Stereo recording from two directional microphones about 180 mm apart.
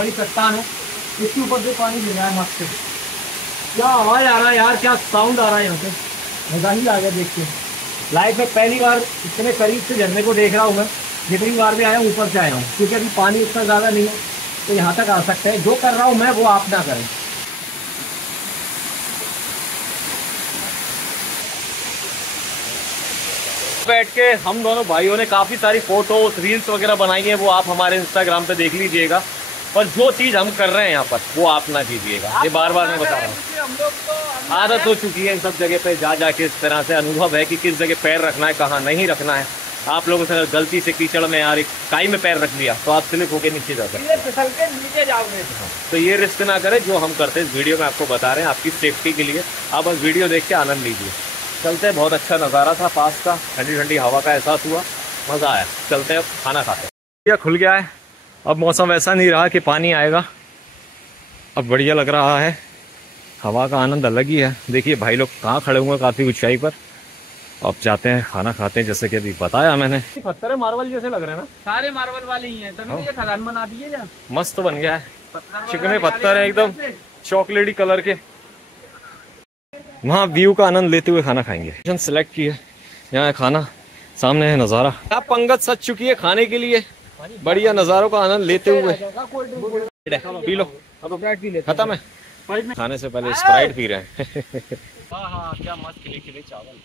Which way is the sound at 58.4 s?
10° left (ahead or behind).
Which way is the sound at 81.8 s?
5° left (ahead or behind).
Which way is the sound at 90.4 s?
Centre (ahead or behind).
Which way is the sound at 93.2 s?
15° right (ahead or behind).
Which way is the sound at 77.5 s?
Centre (ahead or behind).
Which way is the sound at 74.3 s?
Centre (ahead or behind).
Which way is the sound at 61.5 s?
5° left (ahead or behind).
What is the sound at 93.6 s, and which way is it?
Speech, centre (ahead or behind).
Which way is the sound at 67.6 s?
10° left (ahead or behind).